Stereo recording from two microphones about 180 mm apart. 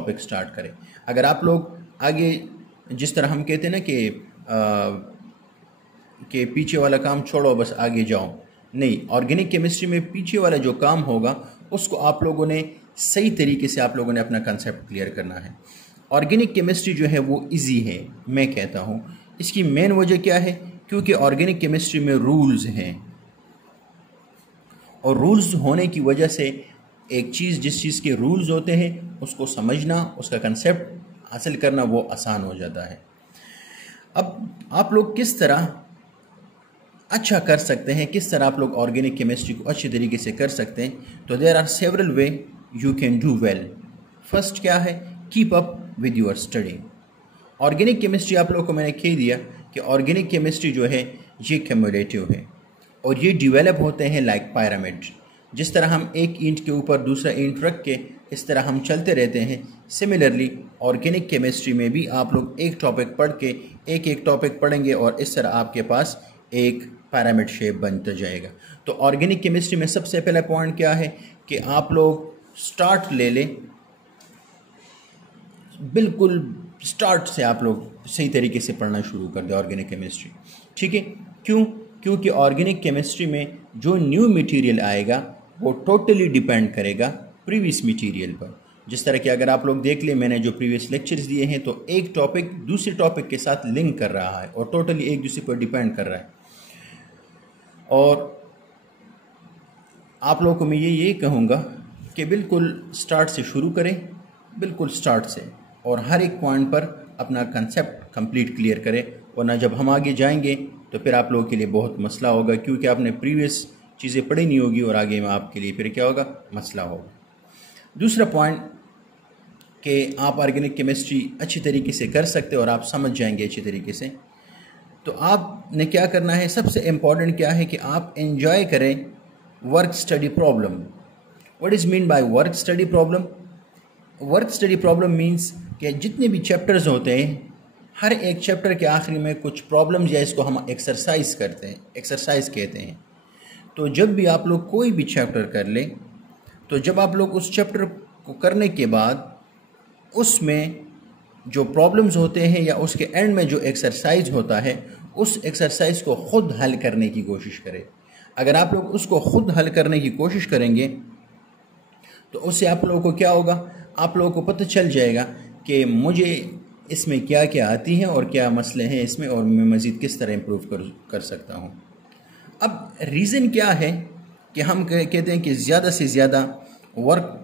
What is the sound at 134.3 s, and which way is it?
A man's voice, 55° right (ahead or behind).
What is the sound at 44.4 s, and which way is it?
A man's voice, 50° right (ahead or behind).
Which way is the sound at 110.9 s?
50° right (ahead or behind).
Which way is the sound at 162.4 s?
50° right (ahead or behind).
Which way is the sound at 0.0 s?
50° right (ahead or behind).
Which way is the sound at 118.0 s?
50° right (ahead or behind).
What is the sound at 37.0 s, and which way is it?
Speech, 55° right (ahead or behind).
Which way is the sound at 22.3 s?
55° right (ahead or behind).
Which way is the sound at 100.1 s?
50° right (ahead or behind).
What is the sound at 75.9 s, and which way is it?
A man's voice, 40° right (ahead or behind).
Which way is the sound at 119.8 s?
50° right (ahead or behind).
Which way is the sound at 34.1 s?
55° right (ahead or behind).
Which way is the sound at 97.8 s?
45° right (ahead or behind).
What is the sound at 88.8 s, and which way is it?
Speech, 45° right (ahead or behind).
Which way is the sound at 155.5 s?
50° right (ahead or behind).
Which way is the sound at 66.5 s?
55° right (ahead or behind).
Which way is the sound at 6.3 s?
55° right (ahead or behind).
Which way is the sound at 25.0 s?
50° right (ahead or behind).